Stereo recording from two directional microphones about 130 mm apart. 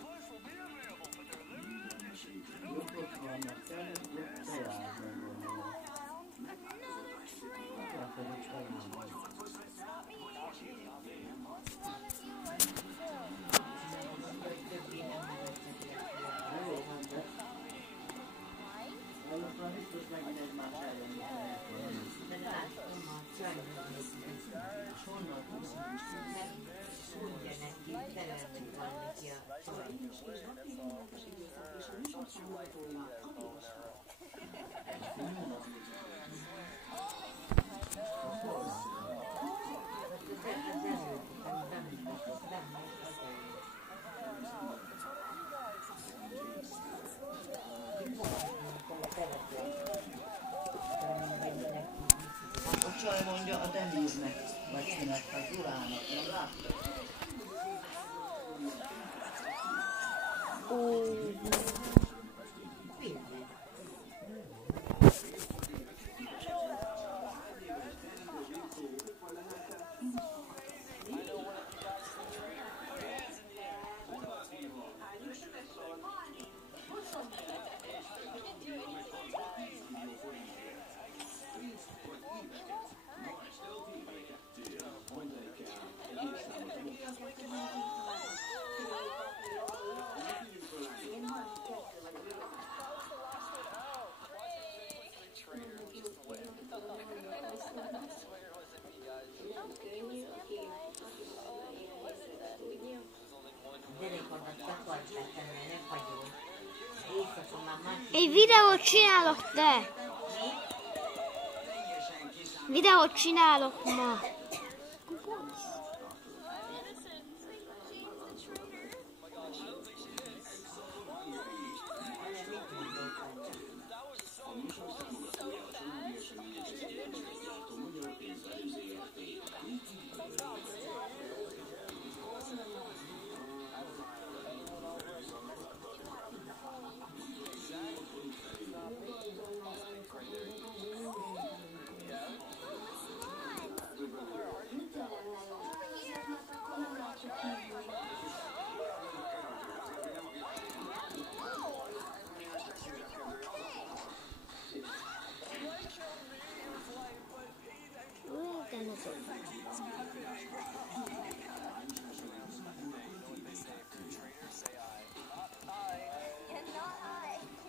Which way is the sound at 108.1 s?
10° left (ahead or behind).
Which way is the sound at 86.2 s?
15° left (ahead or behind).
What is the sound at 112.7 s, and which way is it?
A woman's voice, 5° left (ahead or behind).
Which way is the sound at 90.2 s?
10° left (ahead or behind).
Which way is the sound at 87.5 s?
50° left (ahead or behind).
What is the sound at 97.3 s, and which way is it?
Chatter, 15° left (ahead or behind).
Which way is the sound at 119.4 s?
5° left (ahead or behind).